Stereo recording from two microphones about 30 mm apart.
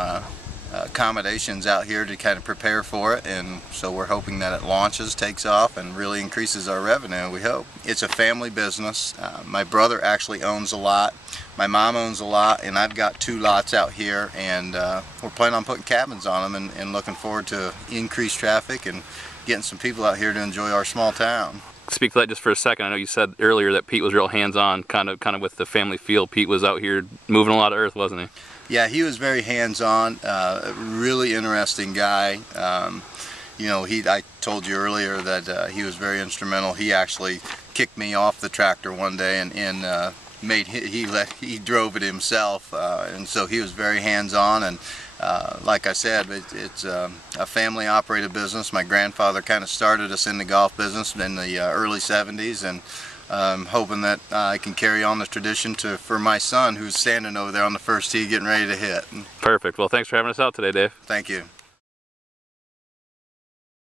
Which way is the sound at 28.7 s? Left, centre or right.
Centre.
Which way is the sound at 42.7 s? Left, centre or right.
Centre.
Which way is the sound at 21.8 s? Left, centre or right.
Left.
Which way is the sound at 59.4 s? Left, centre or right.
Centre.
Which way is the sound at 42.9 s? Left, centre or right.
Centre.